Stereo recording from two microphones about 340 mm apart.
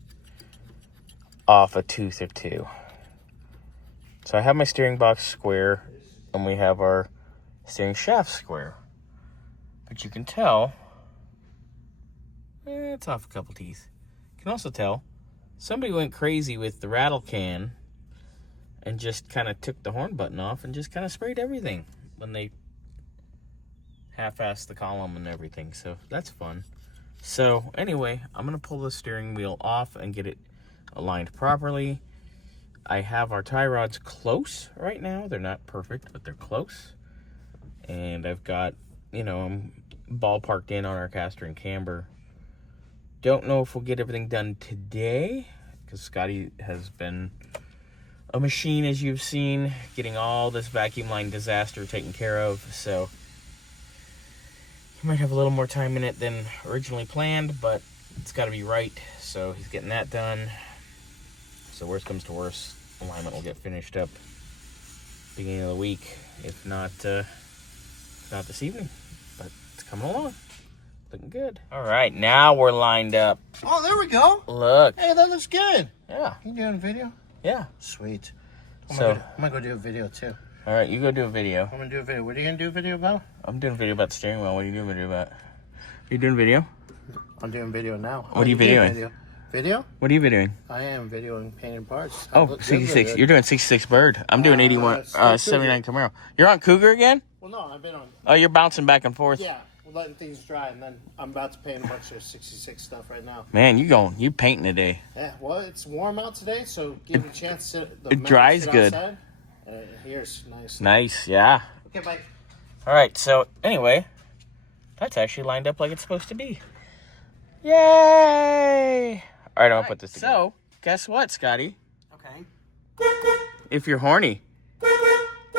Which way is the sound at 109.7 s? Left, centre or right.
Centre.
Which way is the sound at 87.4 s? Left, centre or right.
Centre.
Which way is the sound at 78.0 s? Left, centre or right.
Left.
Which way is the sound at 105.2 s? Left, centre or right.
Centre.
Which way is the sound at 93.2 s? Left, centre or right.
Left.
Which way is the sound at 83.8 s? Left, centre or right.
Centre.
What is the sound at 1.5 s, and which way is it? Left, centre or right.
Speech, centre.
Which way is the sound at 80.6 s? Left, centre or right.
Centre.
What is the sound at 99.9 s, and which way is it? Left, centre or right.
Speech, centre.